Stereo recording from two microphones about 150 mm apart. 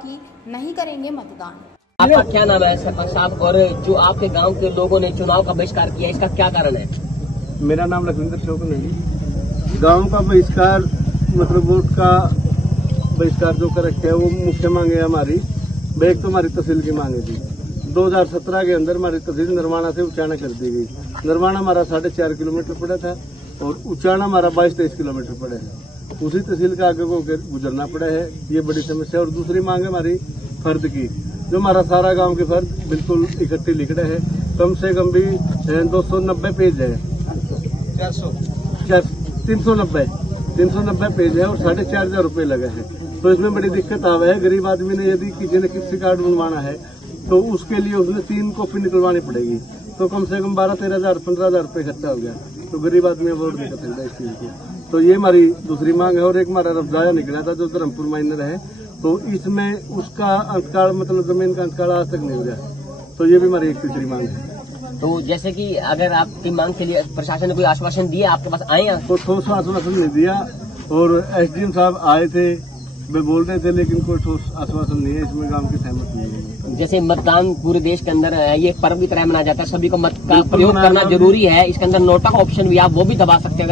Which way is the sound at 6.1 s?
85° left.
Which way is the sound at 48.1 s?
Centre (ahead or behind).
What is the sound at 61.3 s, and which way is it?
A man's voice, centre (ahead or behind).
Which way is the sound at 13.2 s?
5° right (ahead or behind).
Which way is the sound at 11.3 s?
20° right (ahead or behind).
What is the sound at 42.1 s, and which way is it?
A man's voice, centre (ahead or behind).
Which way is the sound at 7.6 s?
Centre (ahead or behind).